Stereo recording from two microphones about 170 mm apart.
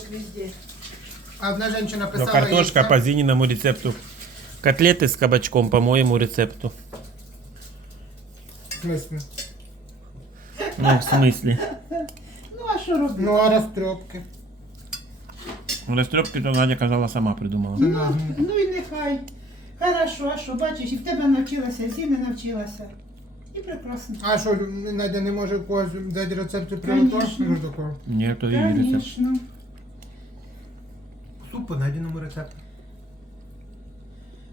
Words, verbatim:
Везде. Одна женщина писала... Но картошка яйца. По Зининому рецепту. Котлеты с кабачком по моему рецепту. В смысле? Ну, в смысле? Ну, а что робить? Ну, а розтрьопки? Розтрьопки то Надя казала, сама придумала. Ну, ну і нехай. Хорошо, а що, бачиш, і в тебе навчилася, і Зіна навчилася. І прекрасно. А що, Надя не може когось дати рецепти приготувати? Ні, то її рецепт. Конечно. Суп по Надіному рецепту.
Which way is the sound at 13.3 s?
20° right (ahead or behind).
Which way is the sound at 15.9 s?
55° right (ahead or behind).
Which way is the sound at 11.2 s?
65° right (ahead or behind).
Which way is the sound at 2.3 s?
55° right (ahead or behind).